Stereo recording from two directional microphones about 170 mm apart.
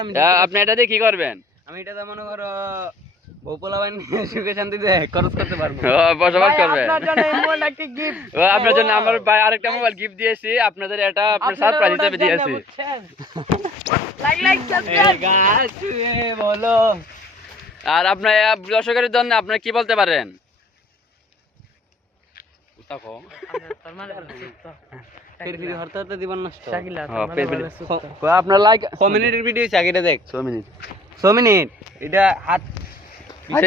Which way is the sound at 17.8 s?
Centre (ahead or behind).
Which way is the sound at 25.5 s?
20° right (ahead or behind).